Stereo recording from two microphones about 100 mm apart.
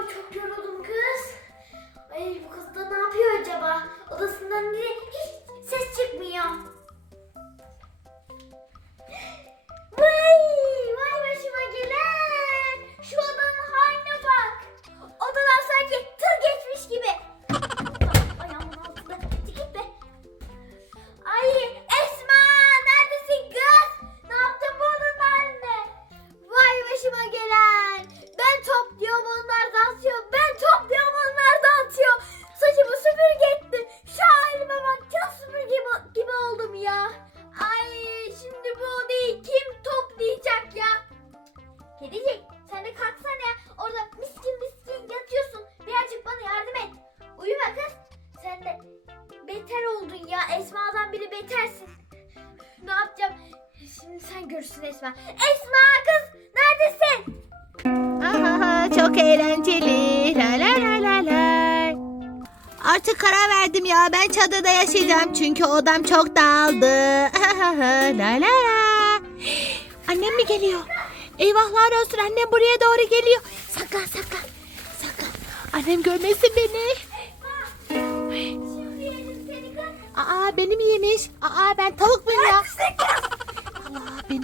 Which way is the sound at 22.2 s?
Centre (ahead or behind).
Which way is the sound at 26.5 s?
25° left (ahead or behind).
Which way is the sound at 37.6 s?
5° left (ahead or behind).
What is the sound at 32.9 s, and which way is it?
Music, 20° left (ahead or behind).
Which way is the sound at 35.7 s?
20° left (ahead or behind).